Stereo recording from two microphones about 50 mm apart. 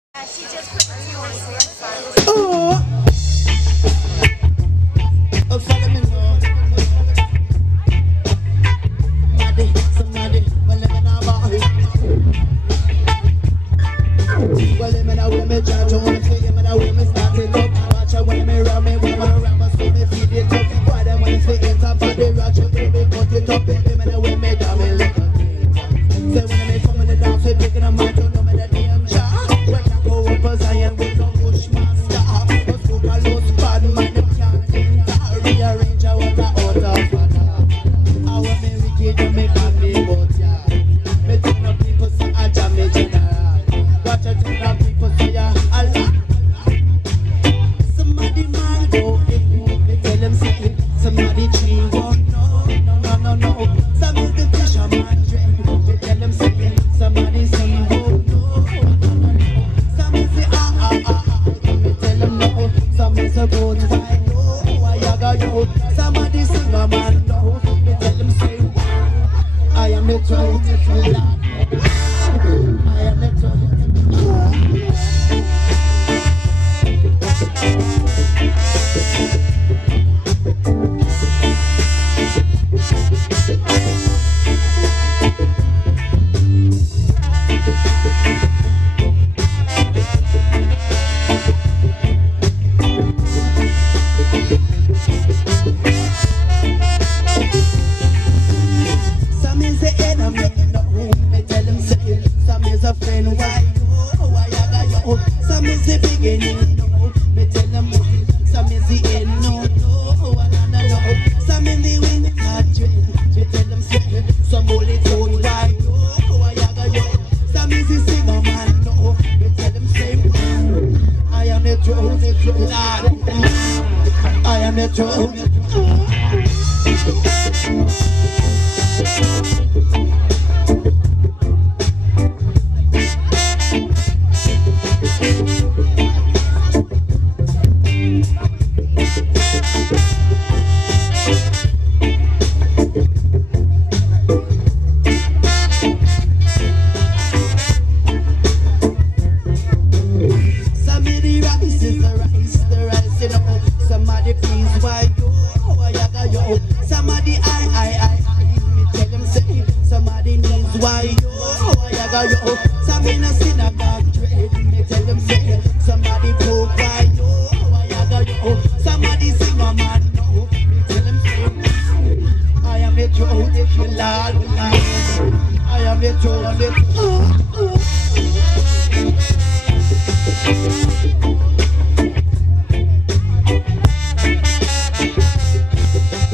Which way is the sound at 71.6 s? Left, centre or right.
Left.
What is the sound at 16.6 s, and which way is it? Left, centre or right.
Music, left.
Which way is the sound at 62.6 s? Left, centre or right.
Left.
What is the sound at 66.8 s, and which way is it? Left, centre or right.
Music, centre.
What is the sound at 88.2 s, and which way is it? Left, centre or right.
Music, centre.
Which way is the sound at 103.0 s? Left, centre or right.
Left.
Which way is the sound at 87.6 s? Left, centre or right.
Left.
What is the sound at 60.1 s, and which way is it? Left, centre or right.
Music, left.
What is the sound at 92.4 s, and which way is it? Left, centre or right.
Music, left.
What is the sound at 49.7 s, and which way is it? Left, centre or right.
Music, centre.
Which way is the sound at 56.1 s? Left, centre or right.
Left.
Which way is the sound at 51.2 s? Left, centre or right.
Left.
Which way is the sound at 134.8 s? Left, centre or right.
Left.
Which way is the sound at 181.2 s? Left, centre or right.
Centre.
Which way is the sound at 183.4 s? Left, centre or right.
Centre.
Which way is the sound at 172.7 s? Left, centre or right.
Left.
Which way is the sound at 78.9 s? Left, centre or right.
Left.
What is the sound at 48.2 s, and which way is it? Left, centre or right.
Music, left.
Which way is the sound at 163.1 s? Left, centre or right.
Left.